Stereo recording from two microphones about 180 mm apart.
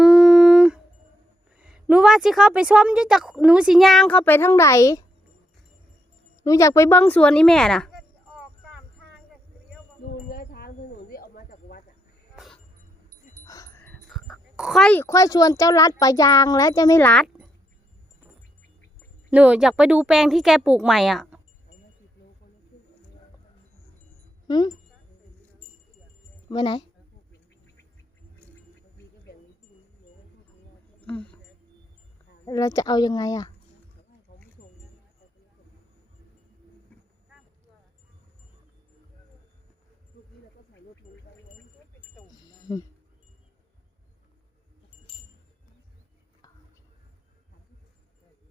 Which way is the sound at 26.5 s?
25° left (ahead or behind).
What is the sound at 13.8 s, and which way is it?
Speech, 5° left (ahead or behind).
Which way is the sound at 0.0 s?
5° right (ahead or behind).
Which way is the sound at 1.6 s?
5° right (ahead or behind).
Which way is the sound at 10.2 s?
55° left (ahead or behind).